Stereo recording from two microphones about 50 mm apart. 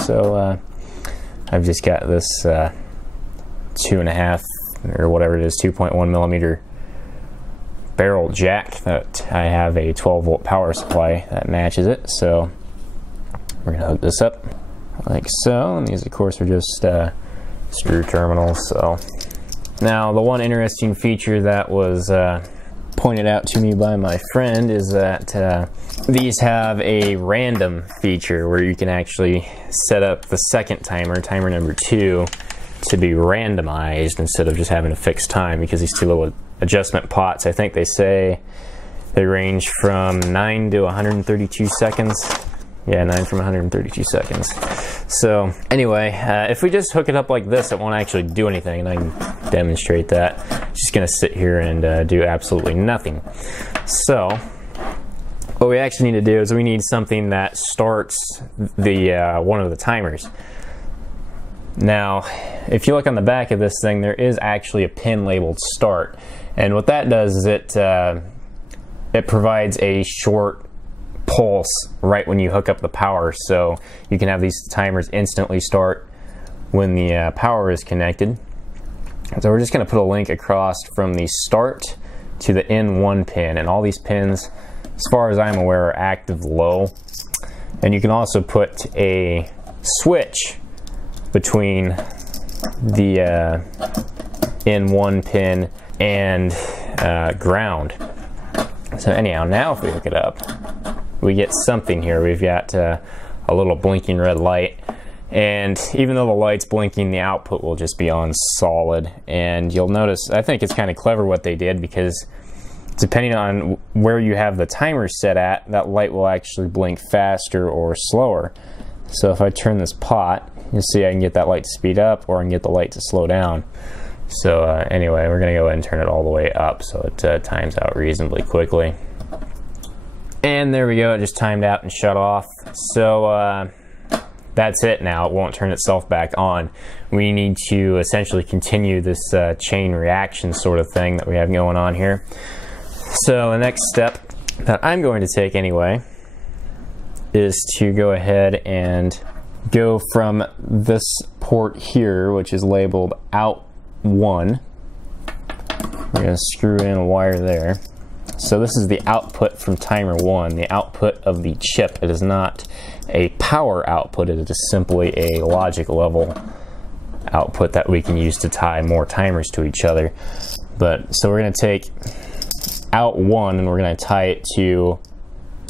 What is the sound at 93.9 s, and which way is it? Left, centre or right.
Speech, centre.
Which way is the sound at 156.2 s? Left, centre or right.
Centre.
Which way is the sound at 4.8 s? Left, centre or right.
Centre.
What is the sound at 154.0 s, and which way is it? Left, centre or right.
Speech, centre.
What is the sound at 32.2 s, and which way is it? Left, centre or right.
Typing, centre.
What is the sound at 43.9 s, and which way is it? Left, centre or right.
Speech, centre.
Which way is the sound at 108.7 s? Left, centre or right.
Centre.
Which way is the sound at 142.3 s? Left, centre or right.
Centre.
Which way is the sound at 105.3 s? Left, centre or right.
Centre.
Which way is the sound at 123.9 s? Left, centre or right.
Centre.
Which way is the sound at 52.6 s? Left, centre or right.
Centre.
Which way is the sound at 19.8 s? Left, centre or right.
Centre.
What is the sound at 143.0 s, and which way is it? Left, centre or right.
Speech, centre.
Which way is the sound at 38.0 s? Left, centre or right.
Centre.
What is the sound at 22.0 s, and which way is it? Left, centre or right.
Speech, centre.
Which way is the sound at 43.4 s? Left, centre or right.
Centre.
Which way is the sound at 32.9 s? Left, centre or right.
Centre.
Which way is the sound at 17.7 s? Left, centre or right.
Centre.